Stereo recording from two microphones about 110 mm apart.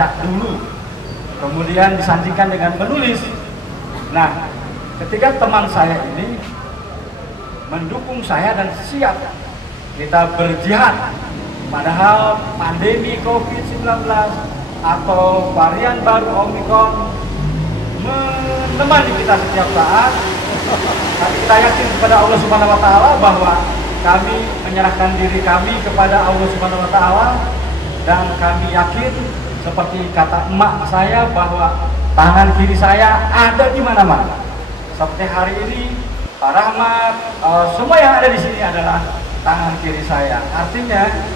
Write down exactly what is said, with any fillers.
dulu, kemudian disajikan dengan menulis. Nah, ketika teman saya ini mendukung saya dan siap kita berjihad, padahal pandemi covid sembilan belas atau varian baru Omikron menemani kita setiap saat, tapi kita yakin kepada Allah Subhanahu wa Ta'ala bahwa kami menyerahkan diri kami kepada Allah Subhanahu wa Ta'ala, dan kami yakin seperti kata emak saya bahwa tangan kiri saya ada di mana-mana. Seperti hari ini Pak Rahmat, uh, semua yang ada di sini adalah tangan kiri saya. Artinya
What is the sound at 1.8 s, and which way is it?
A man's voice, 30° right (ahead or behind).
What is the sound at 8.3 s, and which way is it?
A man's voice, 25° right (ahead or behind).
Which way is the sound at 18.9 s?
30° right (ahead or behind).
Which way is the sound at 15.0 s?
30° right (ahead or behind).